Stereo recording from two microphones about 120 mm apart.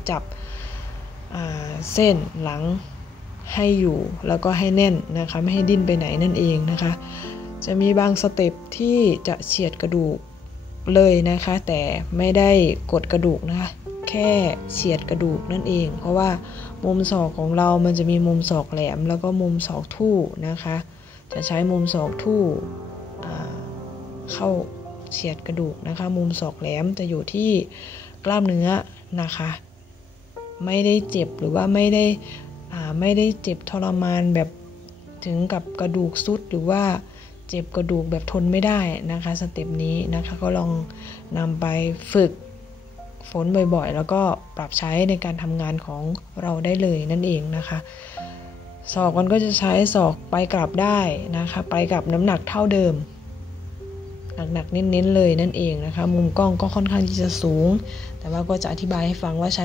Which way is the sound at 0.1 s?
30° left (ahead or behind).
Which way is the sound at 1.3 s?
25° left (ahead or behind).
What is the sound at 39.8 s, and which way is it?
A woman's voice, 15° left (ahead or behind).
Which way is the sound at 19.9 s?
15° left (ahead or behind).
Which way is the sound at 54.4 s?
20° left (ahead or behind).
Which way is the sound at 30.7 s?
20° left (ahead or behind).